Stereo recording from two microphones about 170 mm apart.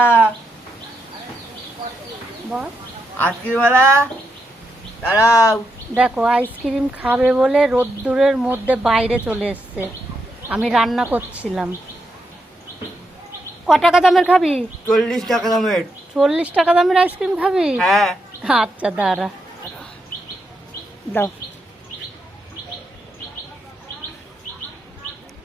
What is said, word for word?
দেখো আইসক্রিম খাবে বলে রোদ্দুরের মধ্যে বাইরে চলে এসছে, আমি রান্না করছিলাম। ক টাকা দামের খাবি? চল্লিশ টাকা দামের। চল্লিশ টাকা দামের আইসক্রিম খাবি? হ্যাঁ। আচ্ছা দাঁড়া, দাও।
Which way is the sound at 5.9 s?
5° right (ahead or behind).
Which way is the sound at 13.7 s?
Centre (ahead or behind).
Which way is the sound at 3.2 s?
10° left (ahead or behind).